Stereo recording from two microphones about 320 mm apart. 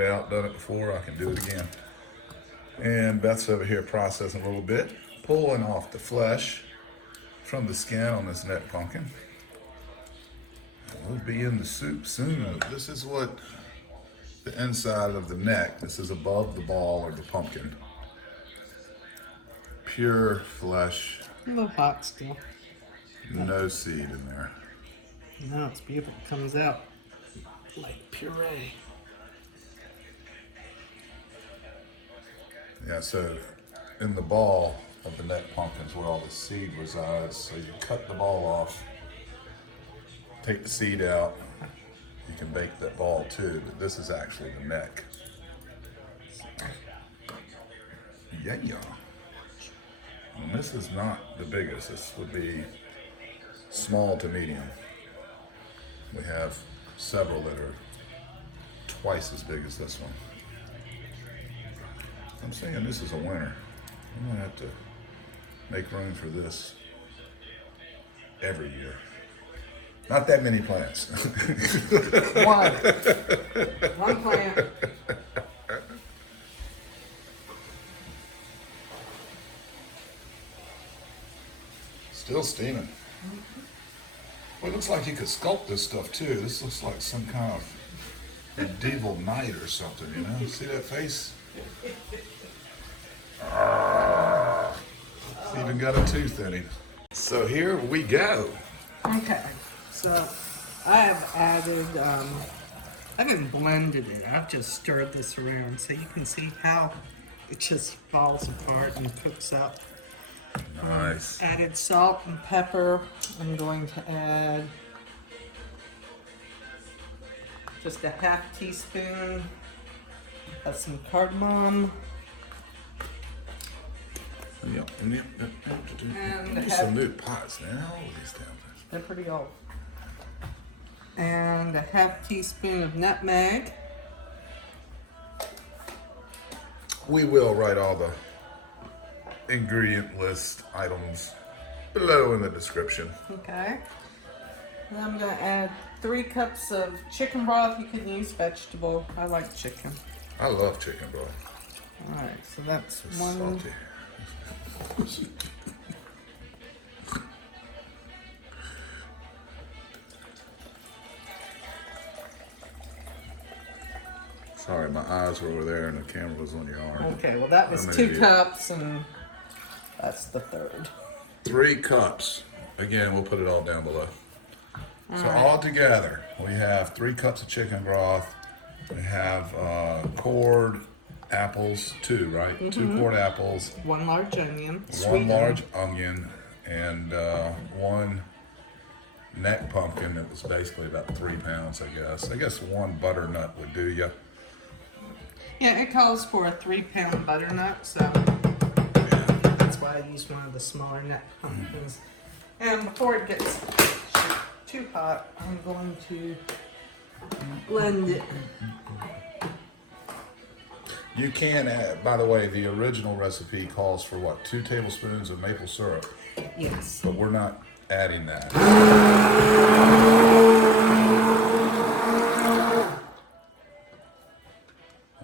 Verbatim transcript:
I've done it before, I can do it again. And Beth's over here processing a little bit, pulling off the flesh from the skin on this neck pumpkin. We'll be in the soup soon. This is what the inside of the neck, this is above the ball or the pumpkin. Pure flesh. A little hot still. No seed in there. No, it's beautiful. It comes out like puree. Yeah, so in the ball of the neck pumpkin is where all the seed resides. So you cut the ball off, take the seed out. You can bake that ball too, but this is actually the neck. Yeah, yeah. And this is not the biggest. This would be small to medium. We have several that are twice as big as this one. I'm saying this is a winner. I'm gonna have to make room for this every year. Not that many plants. One. One plant. Still steaming. Well, it looks like you could sculpt this stuff too. This looks like some kind of medieval knight or something, you know? See that face? Ah, it's even got a tooth in him. So here we go. Okay, so I have added, um, I haven't blended it. I've just stirred this around so you can see how it just falls apart and cooks up. Nice. Um, added salt and pepper. I'm going to add just a half teaspoon of some cardamom. Yep, yep, yep, yep. And have, some new pots now. All these damn things. They're pretty old. And a half teaspoon of nutmeg. We will write all the ingredient list items below in the description. Okay. And I'm going to add three cups of chicken broth. You can use vegetable. I like chicken. I love chicken broth. All right, so that's it's one. Salty. Sorry, my eyes were over there and the camera was on your arm. Okay, well that was two cups and that's the third. Three cups. Again, we'll put it all down below. All so right. All together, we have three cups of chicken broth. We have uh, cored apples, two, right? Mm-hmm. Two cored apples. One large onion. One large onion and uh, one neck pumpkin that was basically about three pounds, I guess. I guess one butternut would do you. Yeah, it calls for a three pound butternut, so yeah. That's why I used one of the smaller neck pumpkins. Mm-hmm. And before it gets too hot, I'm going to blend it. You can add, by the way, the original recipe calls for what, two tablespoons of maple syrup? Yes. But we're not adding that.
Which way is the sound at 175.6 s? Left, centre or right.
Centre.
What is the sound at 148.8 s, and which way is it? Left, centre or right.
Speech, left.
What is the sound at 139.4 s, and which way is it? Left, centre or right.
A man's voice, centre.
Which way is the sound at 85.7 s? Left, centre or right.
Centre.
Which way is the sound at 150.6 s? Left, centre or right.
Centre.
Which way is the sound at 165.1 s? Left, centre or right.
Centre.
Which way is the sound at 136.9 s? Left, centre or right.
Centre.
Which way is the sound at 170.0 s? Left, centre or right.
Left.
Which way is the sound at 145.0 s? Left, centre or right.
Centre.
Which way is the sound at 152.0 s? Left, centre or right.
Left.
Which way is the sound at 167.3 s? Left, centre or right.
Left.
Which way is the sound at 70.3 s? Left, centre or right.
Centre.